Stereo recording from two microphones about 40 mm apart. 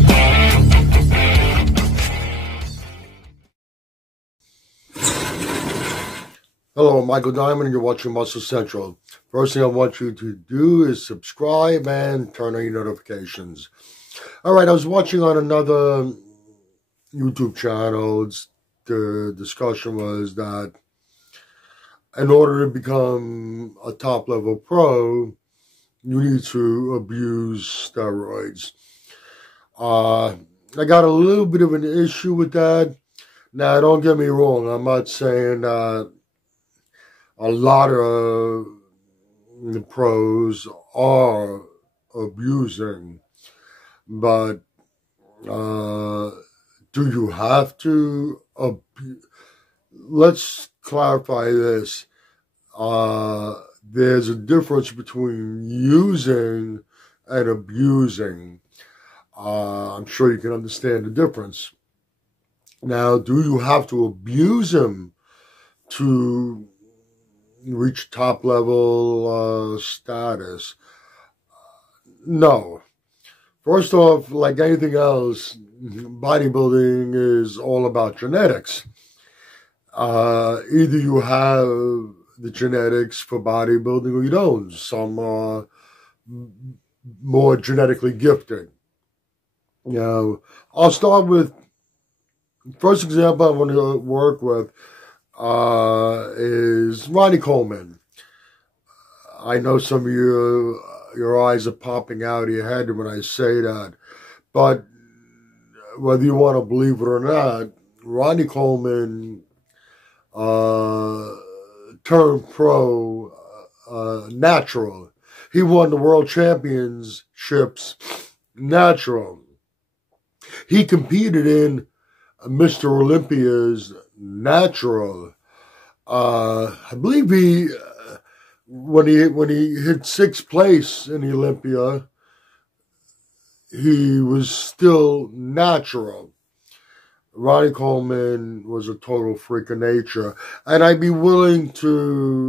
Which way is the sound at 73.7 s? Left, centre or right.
Left.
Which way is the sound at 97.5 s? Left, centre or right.
Left.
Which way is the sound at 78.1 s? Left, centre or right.
Left.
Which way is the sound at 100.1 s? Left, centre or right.
Centre.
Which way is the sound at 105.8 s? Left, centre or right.
Left.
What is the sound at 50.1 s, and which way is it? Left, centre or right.
Speech, left.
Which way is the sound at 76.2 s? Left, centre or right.
Centre.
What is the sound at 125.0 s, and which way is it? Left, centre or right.
Speech, centre.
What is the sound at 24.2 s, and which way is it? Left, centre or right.
Speech, left.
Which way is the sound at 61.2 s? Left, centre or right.
Left.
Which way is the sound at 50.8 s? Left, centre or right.
Centre.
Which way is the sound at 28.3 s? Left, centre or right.
Centre.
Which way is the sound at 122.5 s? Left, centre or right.
Left.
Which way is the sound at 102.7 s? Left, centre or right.
Left.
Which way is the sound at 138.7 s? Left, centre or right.
Left.